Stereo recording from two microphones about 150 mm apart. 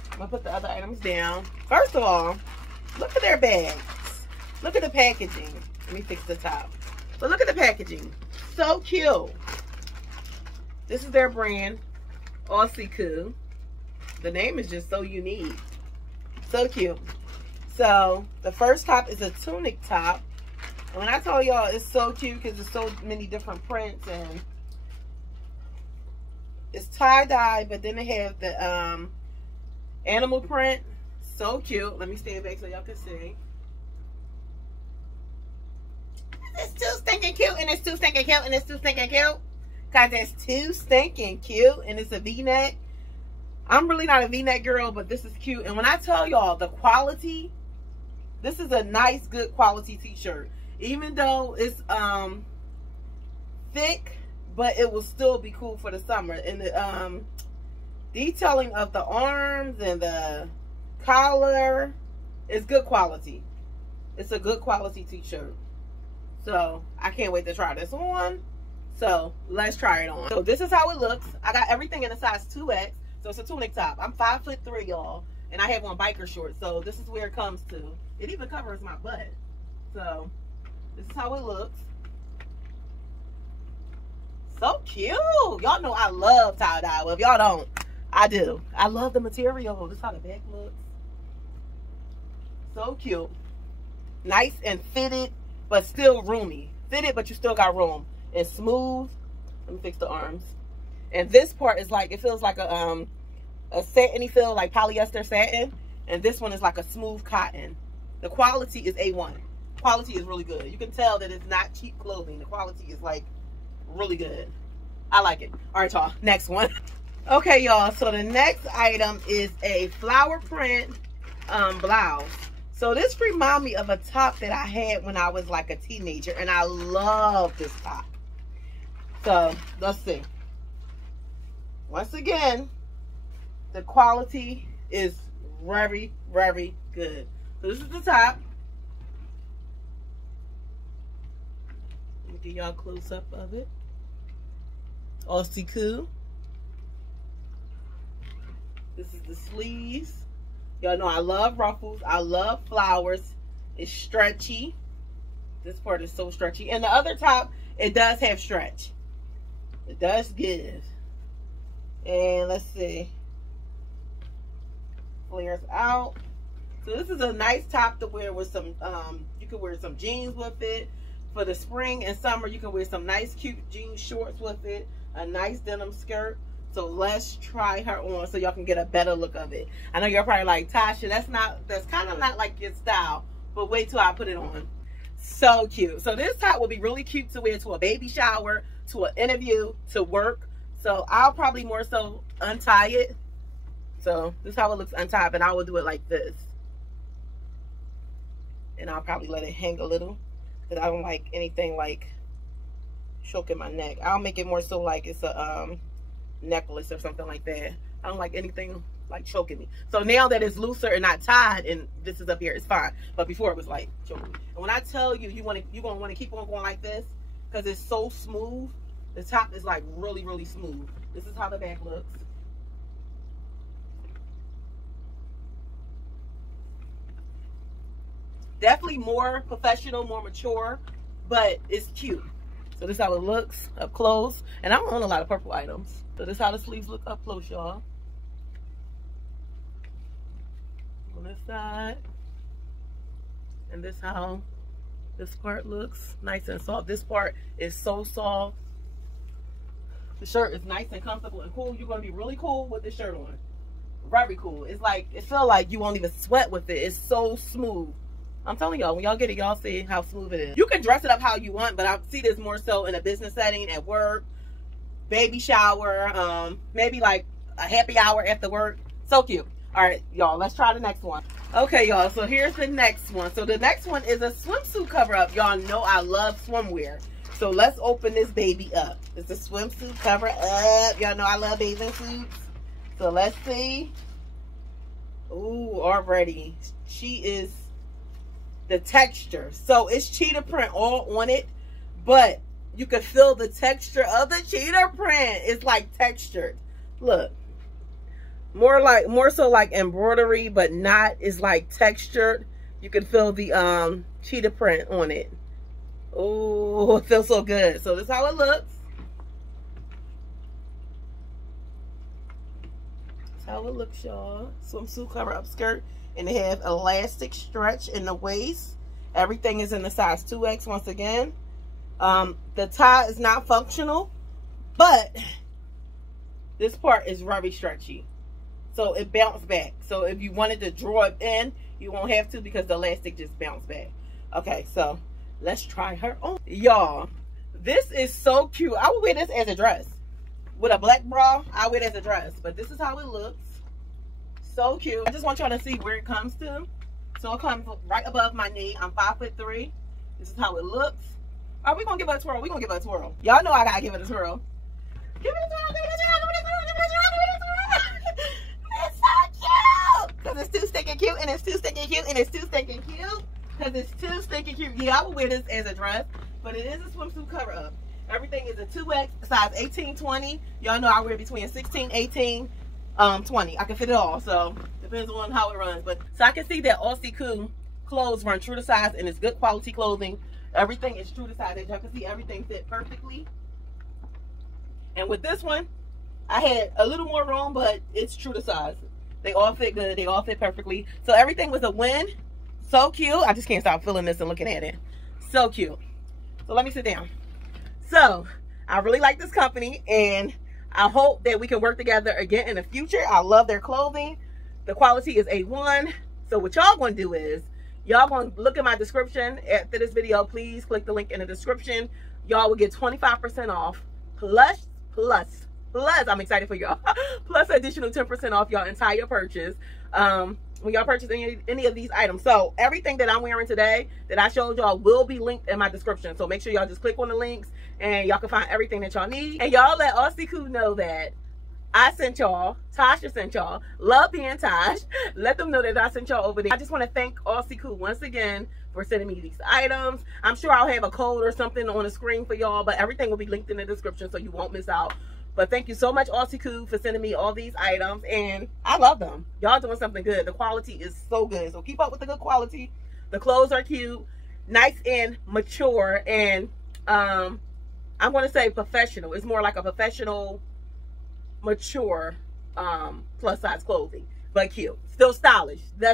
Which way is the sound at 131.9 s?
Centre (ahead or behind).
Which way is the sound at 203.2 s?
10° left (ahead or behind).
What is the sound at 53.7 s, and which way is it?
A woman's voice, 10° left (ahead or behind).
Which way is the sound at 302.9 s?
15° right (ahead or behind).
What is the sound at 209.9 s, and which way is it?
A woman's voice, 5° left (ahead or behind).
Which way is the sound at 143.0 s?
30° left (ahead or behind).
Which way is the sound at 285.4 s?
15° left (ahead or behind).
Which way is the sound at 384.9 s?
20° left (ahead or behind).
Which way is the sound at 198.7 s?
10° left (ahead or behind).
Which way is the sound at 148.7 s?
15° left (ahead or behind).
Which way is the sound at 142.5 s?
15° left (ahead or behind).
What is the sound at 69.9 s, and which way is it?
A woman's voice, 10° left (ahead or behind).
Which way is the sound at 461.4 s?
Centre (ahead or behind).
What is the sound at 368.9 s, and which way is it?
A woman's voice, 15° left (ahead or behind).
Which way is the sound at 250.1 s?
20° left (ahead or behind).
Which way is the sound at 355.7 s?
25° left (ahead or behind).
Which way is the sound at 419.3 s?
Centre (ahead or behind).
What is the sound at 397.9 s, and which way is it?
Speech, 5° right (ahead or behind).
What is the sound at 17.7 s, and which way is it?
Speech, 15° left (ahead or behind).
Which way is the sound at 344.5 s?
20° left (ahead or behind).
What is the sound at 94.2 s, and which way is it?
A woman's voice, 10° left (ahead or behind).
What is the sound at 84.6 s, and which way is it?
Speech, 15° left (ahead or behind).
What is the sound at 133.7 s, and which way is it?
A woman's voice, centre (ahead or behind).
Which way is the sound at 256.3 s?
10° left (ahead or behind).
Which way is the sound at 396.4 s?
10° left (ahead or behind).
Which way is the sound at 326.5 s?
10° left (ahead or behind).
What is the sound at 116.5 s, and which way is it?
Speech, 15° left (ahead or behind).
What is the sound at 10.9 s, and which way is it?
Speech, 5° right (ahead or behind).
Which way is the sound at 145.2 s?
30° left (ahead or behind).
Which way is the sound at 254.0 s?
5° left (ahead or behind).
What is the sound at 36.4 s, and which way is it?
A woman's voice, 15° left (ahead or behind).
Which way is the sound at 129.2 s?
5° left (ahead or behind).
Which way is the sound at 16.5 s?
Centre (ahead or behind).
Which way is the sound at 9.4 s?
10° left (ahead or behind).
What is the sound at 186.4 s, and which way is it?
Speech, 10° left (ahead or behind).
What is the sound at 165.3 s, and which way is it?
Speech, 5° left (ahead or behind).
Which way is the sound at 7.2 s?
5° left (ahead or behind).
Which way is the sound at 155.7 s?
10° left (ahead or behind).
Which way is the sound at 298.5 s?
15° right (ahead or behind).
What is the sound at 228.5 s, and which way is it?
Speech, 15° left (ahead or behind).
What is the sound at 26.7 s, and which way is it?
A woman's voice, 10° left (ahead or behind).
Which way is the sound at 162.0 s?
10° left (ahead or behind).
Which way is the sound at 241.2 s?
10° left (ahead or behind).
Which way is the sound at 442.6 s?
Centre (ahead or behind).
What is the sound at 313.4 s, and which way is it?
A woman's voice, 25° left (ahead or behind).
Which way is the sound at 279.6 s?
15° left (ahead or behind).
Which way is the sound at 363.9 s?
10° left (ahead or behind).